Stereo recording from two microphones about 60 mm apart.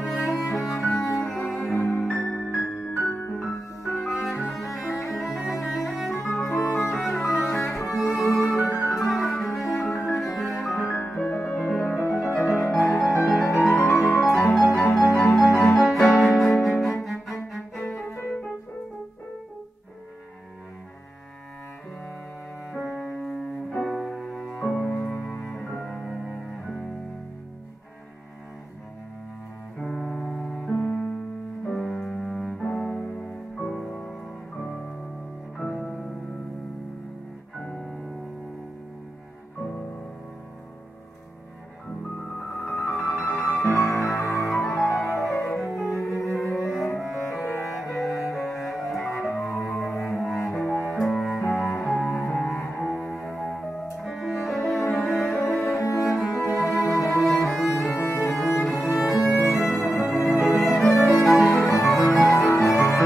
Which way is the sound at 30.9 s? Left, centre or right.
Left.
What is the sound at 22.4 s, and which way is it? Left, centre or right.
Music, left.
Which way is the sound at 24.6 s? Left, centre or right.
Centre.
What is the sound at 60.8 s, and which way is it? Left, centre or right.
Music, centre.